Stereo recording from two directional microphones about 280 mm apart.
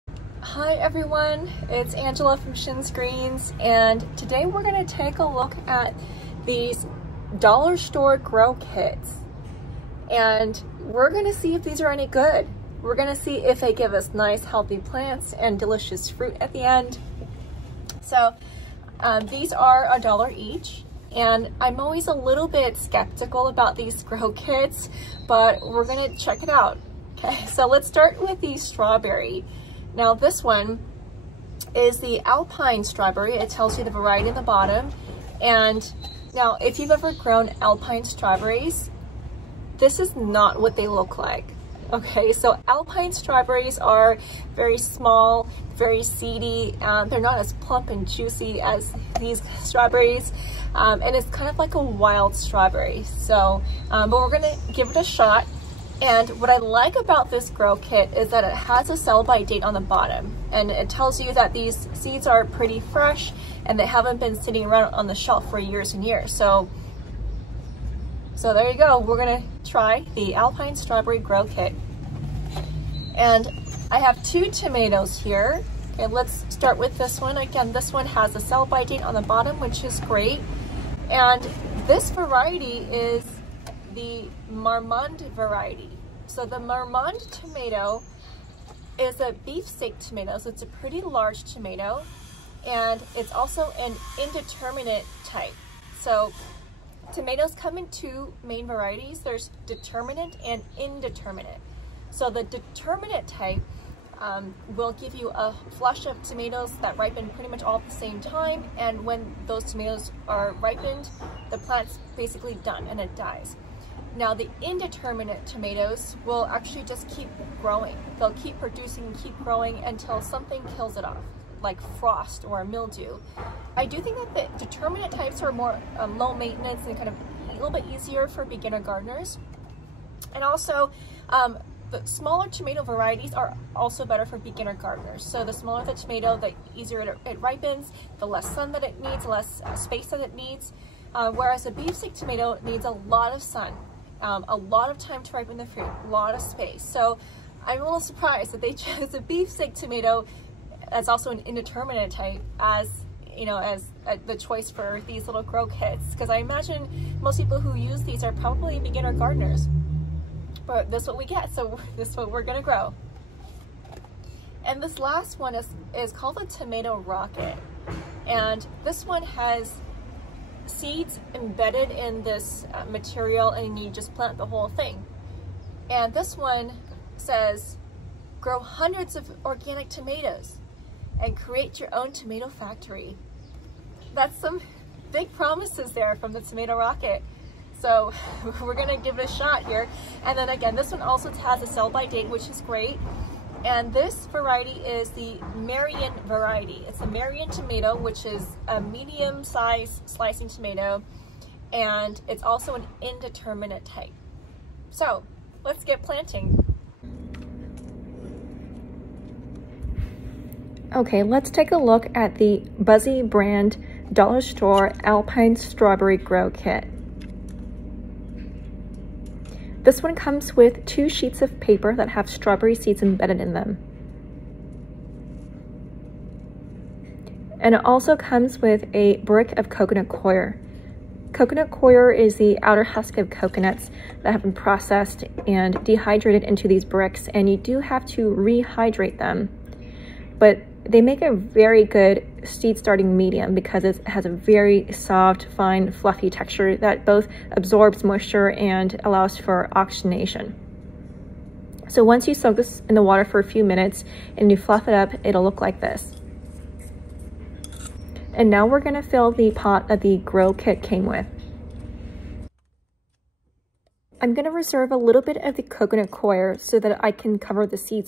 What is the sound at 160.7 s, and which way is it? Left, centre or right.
A woman's voice, centre.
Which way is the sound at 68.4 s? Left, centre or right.
Centre.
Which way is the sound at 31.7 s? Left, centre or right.
Centre.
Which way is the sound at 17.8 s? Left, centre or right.
Centre.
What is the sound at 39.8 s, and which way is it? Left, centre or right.
A woman's voice, centre.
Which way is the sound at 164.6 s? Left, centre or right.
Centre.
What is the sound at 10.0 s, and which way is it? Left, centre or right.
A woman's voice, centre.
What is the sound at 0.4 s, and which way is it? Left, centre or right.
A woman's voice, centre.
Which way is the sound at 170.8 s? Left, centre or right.
Centre.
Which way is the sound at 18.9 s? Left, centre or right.
Centre.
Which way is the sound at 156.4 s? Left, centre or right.
Centre.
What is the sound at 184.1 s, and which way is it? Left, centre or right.
A woman's voice, centre.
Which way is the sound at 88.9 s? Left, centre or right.
Centre.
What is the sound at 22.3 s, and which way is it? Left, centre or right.
A woman's voice, centre.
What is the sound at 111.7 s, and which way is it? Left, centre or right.
A woman's voice, centre.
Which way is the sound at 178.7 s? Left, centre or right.
Centre.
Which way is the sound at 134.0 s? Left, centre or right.
Centre.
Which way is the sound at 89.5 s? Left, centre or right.
Centre.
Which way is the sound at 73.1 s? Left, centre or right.
Centre.